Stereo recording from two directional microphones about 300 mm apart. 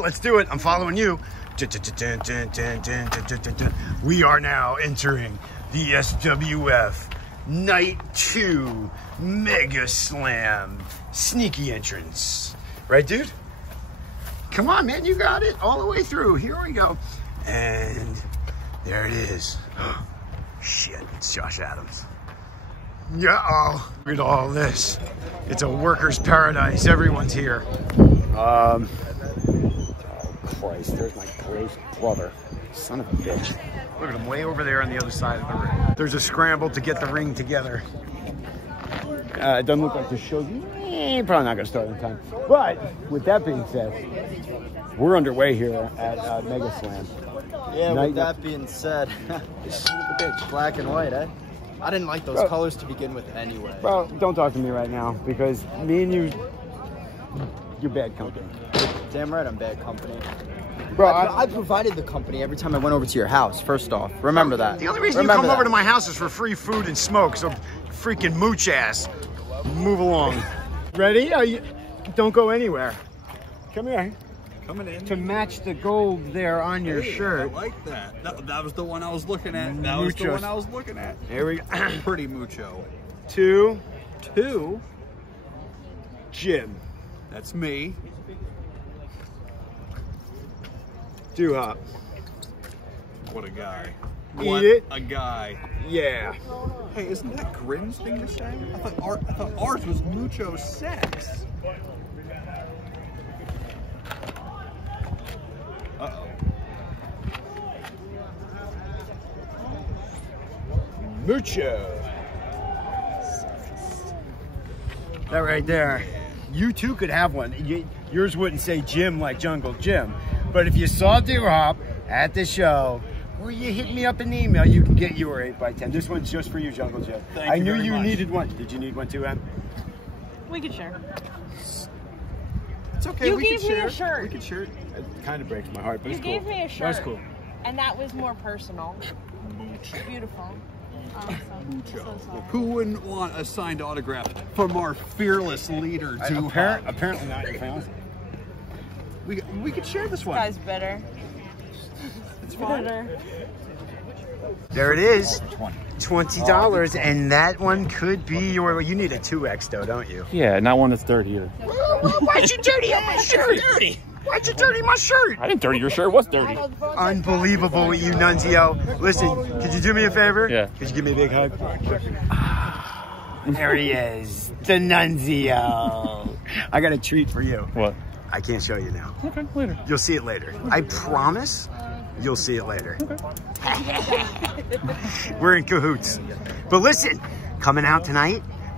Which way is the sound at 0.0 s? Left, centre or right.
Centre.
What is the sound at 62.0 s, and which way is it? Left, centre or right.
Speech, centre.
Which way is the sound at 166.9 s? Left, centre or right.
Centre.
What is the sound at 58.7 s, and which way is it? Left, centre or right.
Slam, centre.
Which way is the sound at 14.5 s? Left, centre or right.
Centre.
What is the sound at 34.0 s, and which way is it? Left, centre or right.
Speech, centre.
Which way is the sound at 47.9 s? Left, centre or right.
Centre.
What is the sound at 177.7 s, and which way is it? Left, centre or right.
A man's voice, centre.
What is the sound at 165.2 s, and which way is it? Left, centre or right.
Speech, centre.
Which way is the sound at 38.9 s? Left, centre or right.
Centre.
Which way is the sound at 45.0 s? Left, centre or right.
Centre.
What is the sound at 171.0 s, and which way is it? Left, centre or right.
Speech, right.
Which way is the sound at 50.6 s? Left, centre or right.
Centre.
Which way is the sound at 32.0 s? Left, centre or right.
Centre.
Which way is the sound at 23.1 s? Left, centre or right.
Centre.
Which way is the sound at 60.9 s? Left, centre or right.
Centre.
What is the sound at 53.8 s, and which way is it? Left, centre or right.
Speech, centre.